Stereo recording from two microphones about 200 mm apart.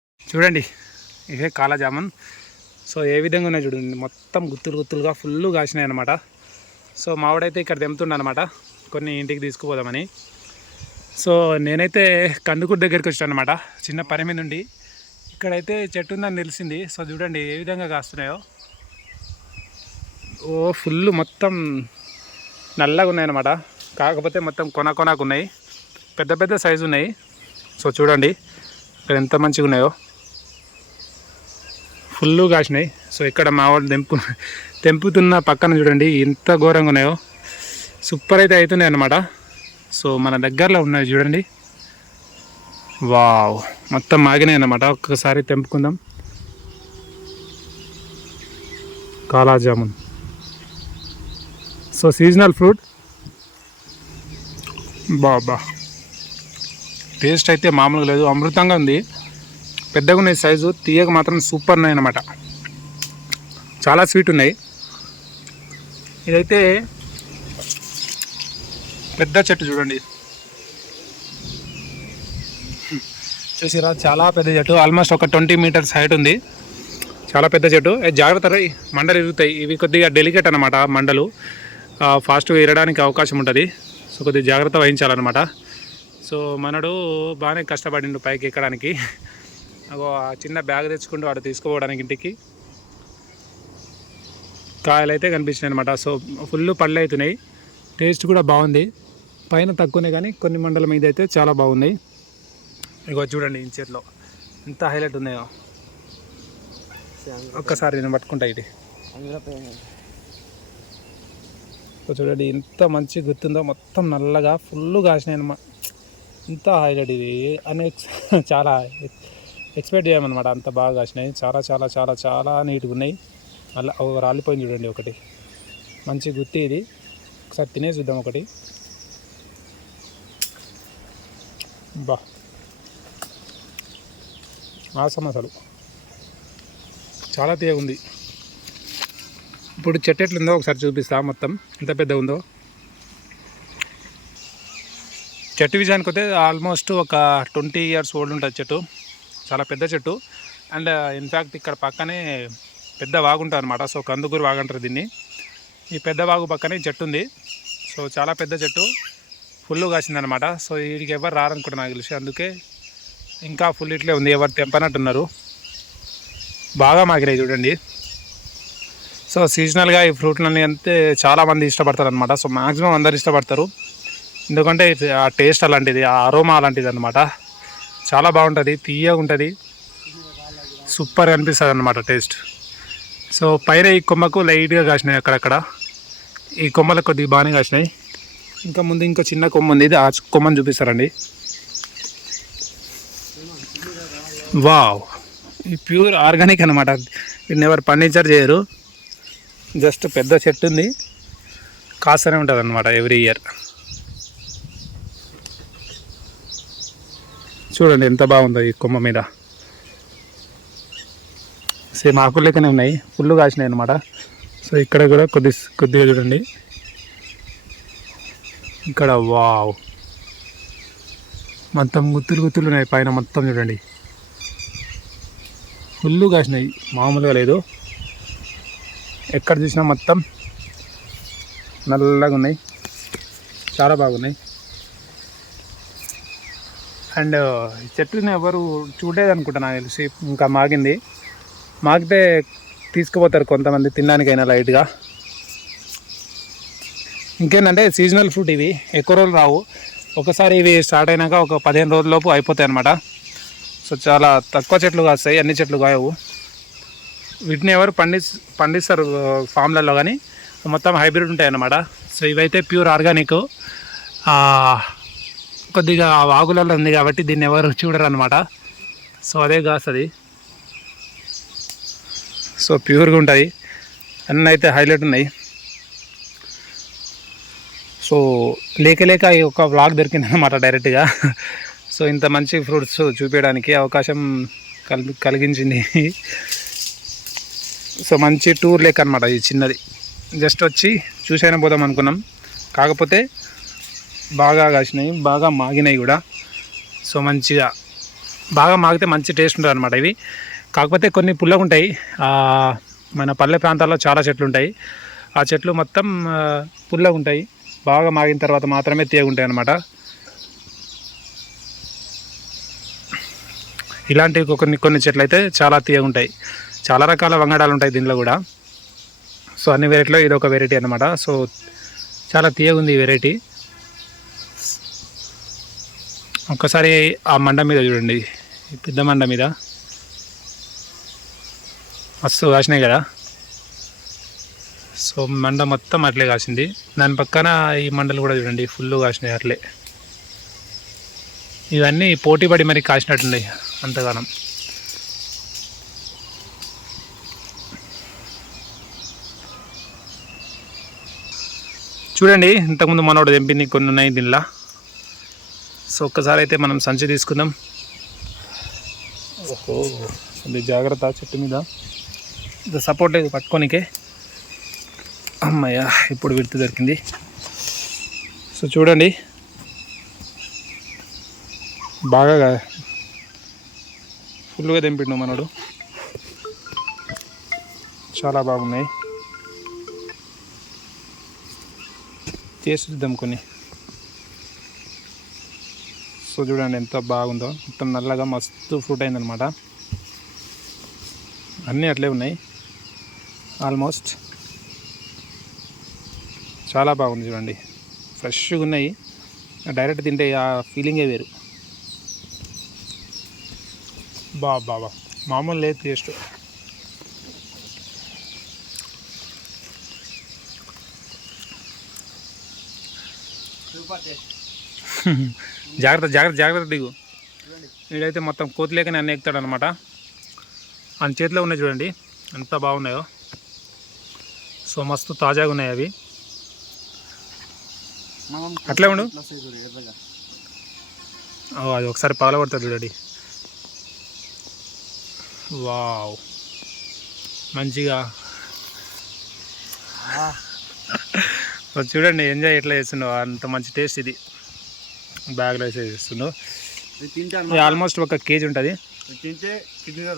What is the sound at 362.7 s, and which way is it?
Speech, 5° right (ahead or behind).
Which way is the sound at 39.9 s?
10° right (ahead or behind).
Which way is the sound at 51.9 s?
10° left (ahead or behind).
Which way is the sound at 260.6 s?
10° right (ahead or behind).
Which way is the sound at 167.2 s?
Centre (ahead or behind).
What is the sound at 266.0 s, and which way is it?
Speech, 35° left (ahead or behind).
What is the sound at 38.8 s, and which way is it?
Speech, 30° left (ahead or behind).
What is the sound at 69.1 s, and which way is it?
Speech, 5° right (ahead or behind).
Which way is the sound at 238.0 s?
35° left (ahead or behind).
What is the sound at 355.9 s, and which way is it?
Speech, 10° right (ahead or behind).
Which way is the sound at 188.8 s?
50° right (ahead or behind).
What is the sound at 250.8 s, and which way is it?
Speech, 50° left (ahead or behind).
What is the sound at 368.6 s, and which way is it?
Speech, 5° right (ahead or behind).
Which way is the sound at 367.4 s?
15° right (ahead or behind).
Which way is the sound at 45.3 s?
10° left (ahead or behind).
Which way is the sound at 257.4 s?
10° right (ahead or behind).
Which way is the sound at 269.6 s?
5° right (ahead or behind).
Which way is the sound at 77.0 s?
10° right (ahead or behind).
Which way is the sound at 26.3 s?
40° left (ahead or behind).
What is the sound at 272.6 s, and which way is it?
Speech, 20° right (ahead or behind).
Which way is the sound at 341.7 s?
5° right (ahead or behind).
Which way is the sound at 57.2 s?
5° right (ahead or behind).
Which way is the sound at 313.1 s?
10° right (ahead or behind).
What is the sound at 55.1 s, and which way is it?
Speech, 10° right (ahead or behind).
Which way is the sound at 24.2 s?
15° right (ahead or behind).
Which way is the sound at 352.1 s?
10° right (ahead or behind).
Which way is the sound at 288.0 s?
20° right (ahead or behind).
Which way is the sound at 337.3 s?
5° right (ahead or behind).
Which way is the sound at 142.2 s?
50° left (ahead or behind).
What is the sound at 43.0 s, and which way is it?
Speech, 15° right (ahead or behind).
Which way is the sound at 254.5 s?
5° right (ahead or behind).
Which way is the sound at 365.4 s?
10° right (ahead or behind).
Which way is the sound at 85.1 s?
40° left (ahead or behind).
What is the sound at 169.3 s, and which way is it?
Speech, centre (ahead or behind).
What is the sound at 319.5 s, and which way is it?
Speech, 20° right (ahead or behind).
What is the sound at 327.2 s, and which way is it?
A man's voice, 35° left (ahead or behind).